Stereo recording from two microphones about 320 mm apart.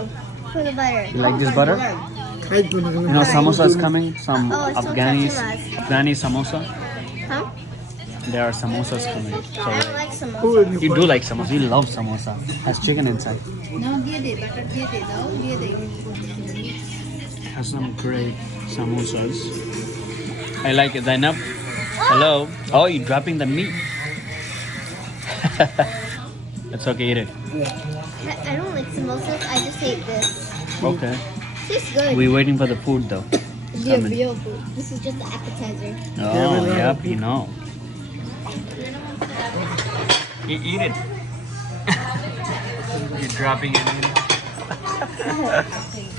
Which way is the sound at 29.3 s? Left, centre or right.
Centre.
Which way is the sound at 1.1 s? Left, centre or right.
Centre.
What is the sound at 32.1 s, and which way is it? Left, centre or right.
Speech, centre.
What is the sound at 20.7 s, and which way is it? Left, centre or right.
Speech, centre.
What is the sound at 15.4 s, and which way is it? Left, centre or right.
A woman's voice, left.